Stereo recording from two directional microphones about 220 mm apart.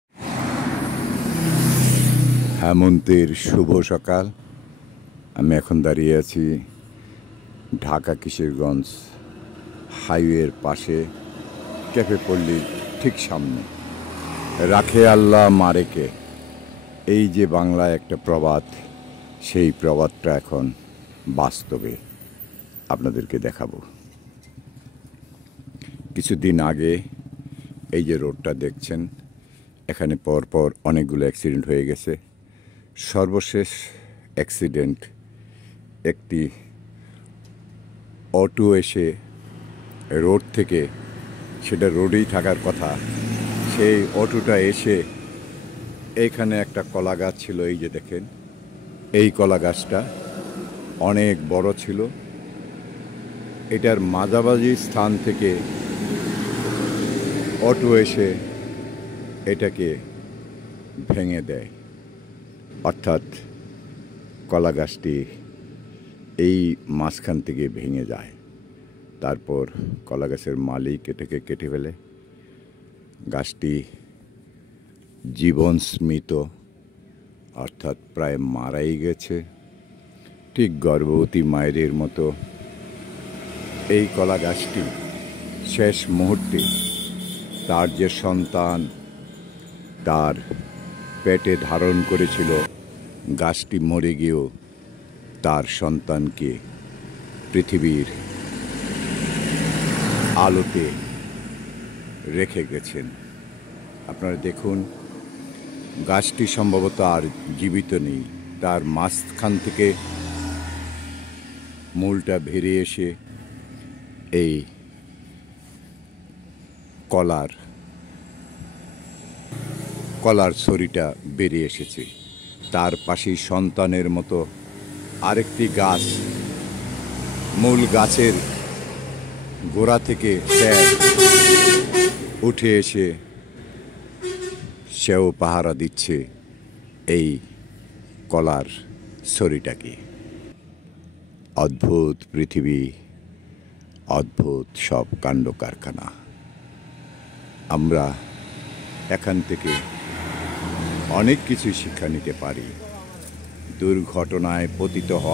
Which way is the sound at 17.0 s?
20° left (ahead or behind).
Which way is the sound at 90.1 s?
15° left (ahead or behind).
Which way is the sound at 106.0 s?
25° left (ahead or behind).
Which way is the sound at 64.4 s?
10° left (ahead or behind).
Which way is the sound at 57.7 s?
15° left (ahead or behind).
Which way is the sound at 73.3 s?
10° left (ahead or behind).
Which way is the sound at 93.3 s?
20° left (ahead or behind).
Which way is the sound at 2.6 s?
35° left (ahead or behind).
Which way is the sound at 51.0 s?
20° left (ahead or behind).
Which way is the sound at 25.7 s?
15° left (ahead or behind).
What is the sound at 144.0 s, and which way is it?
Speech, 15° left (ahead or behind).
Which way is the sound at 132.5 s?
15° left (ahead or behind).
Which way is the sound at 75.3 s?
20° left (ahead or behind).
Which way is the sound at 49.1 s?
25° left (ahead or behind).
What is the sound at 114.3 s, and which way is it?
Speech, 5° left (ahead or behind).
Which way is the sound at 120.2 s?
20° left (ahead or behind).